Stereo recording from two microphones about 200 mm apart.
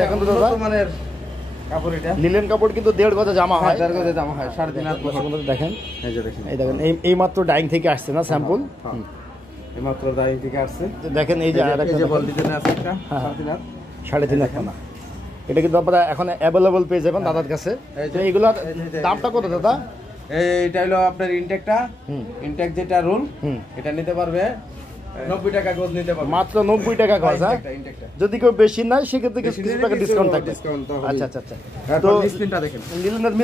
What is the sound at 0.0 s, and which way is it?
A man's voice, 5° right (ahead or behind).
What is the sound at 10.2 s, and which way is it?
Speech, 20° left (ahead or behind).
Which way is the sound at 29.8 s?
5° right (ahead or behind).